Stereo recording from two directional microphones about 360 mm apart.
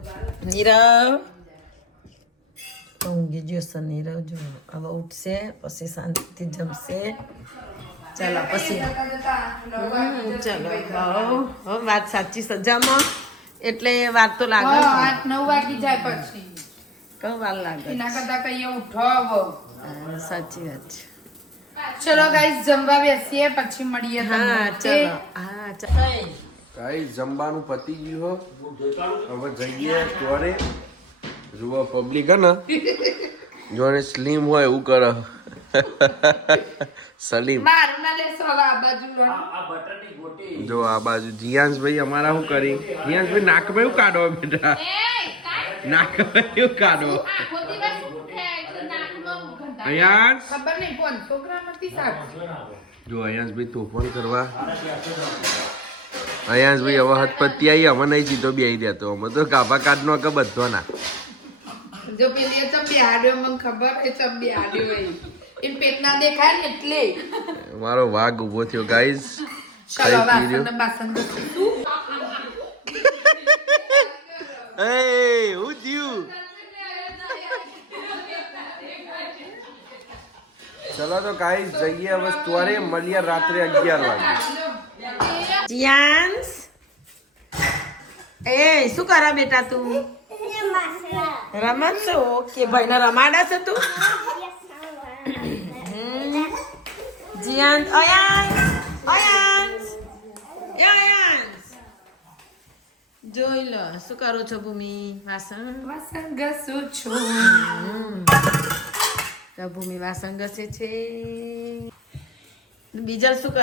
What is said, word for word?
નીરવ ઊંઘી ગયો છે નીરવ. જો હવે ઉઠશે પછી શાંતિથી જમશે. ચાલો પછી ચાલો હવે વાત સાચી સજામાં એટલે વાર તો લાગે. આઠ નવ વાગી જાય પછી કઈ વાર લાગે. એના કરતા કઈ ઉઠો. સાચી વાત છે. ચલો ગાઈસ જમવા બેસીએ પછી મળીએ. હા ચલો. હા ચલો ગાઈસ જમવાનું પતી ગયું હવે જઈએ ઘરે. જુઓ પબ્લિક હે ને જોને સ્લીમ હોય એવું કરે. સલીમ જો આ બાજુ જીયાંશ ભાઈ અમારા શું કરી. જીયાંશ ભાઈ નાકમાં એવું કાઢો બેટા. નાકમાં એવું કાઢો. જો અયાંશ ભાઈ તોફાન કરવા. અયાંશ ભાઈ હવે હાથ પત્તી આવી અમે નહીં સીધો બેહી રહ્યા તો અમે તો કાપા કાઢ નો કે બધો ના. જો પેલી તો બેહાડ્યો મને ખબર એ તો બેહાડ્યો એમ પેટ ના દેખાય ને એટલે મારો વાઘ ઉભો થયો ગાઈસ. ચલો વાસણ બાસણ દસું. એ હું થયું. ચલો તો ગાઈસ જઈએ હવે સ્ટોરે. મળીએ રાત્રે અગિયાર વાગે. જીયાંશ એ શું કરા બેટા તું? રમત છે. ઓકે ભાઈને રમાડા છે તું? જીયાંશ અયાંશ અયાંશ એ અયાંશ જોઈ લો શું કરો છો ભૂમિ? વાસણ વાસણ ઘસું છું. તો ભૂમિ વાસણ ઘસે છે. બીજા શું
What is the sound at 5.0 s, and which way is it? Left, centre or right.
A woman's voice, centre.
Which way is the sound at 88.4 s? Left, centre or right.
Centre.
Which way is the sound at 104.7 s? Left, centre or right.
Centre.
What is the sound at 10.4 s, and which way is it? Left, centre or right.
A woman's voice, centre.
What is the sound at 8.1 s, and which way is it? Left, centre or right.
A woman's voice, centre.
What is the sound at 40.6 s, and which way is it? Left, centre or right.
A woman's voice, centre.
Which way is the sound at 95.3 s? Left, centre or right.
Centre.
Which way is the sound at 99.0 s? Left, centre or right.
Centre.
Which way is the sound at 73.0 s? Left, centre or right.
Centre.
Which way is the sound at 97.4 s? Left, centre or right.
Centre.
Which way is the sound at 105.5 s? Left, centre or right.
Centre.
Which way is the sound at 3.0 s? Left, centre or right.
Centre.